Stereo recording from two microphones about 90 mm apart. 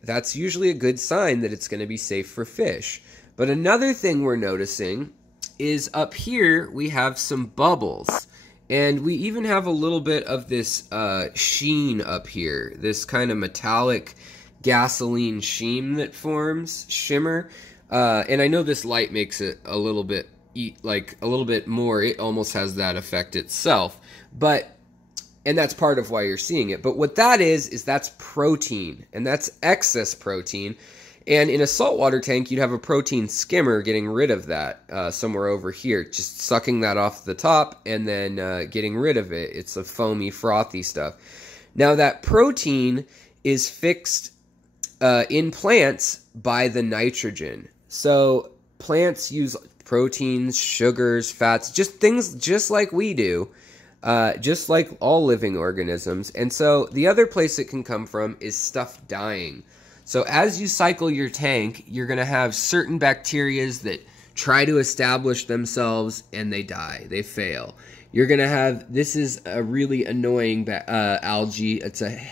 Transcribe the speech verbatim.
That's usually a good sign that it's going to be safe for fish. But another thing we're noticing is up here we have some bubbles. And we even have a little bit of this uh, sheen up here, this kind of metallic gasoline sheen that forms, shimmer. Uh, and I know this light makes it a little bit, like a little bit more, it almost has that effect itself. But, and that's part of why you're seeing it. But what that is, is that's protein, and that's excess protein. And in a saltwater tank, you'd have a protein skimmer getting rid of that uh, somewhere over here, just sucking that off the top and then uh, getting rid of it. It's a foamy, frothy stuff. Now, that protein is fixed uh, in plants by the nitrogen. So plants use proteins, sugars, fats, just things just like we do, uh, just like all living organisms. And so the other place it can come from is stuff dying. So as you cycle your tank, you're going to have certain bacterias that try to establish themselves and they die, they fail. You're going to have, this is a really annoying uh, algae. It's a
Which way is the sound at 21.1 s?
25° right (ahead or behind).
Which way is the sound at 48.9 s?
35° right (ahead or behind).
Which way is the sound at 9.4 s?
5° right (ahead or behind).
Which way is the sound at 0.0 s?
20° right (ahead or behind).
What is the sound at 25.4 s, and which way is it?
Speech, 35° right (ahead or behind).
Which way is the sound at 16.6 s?
35° right (ahead or behind).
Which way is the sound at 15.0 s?
5° right (ahead or behind).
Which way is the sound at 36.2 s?
10° right (ahead or behind).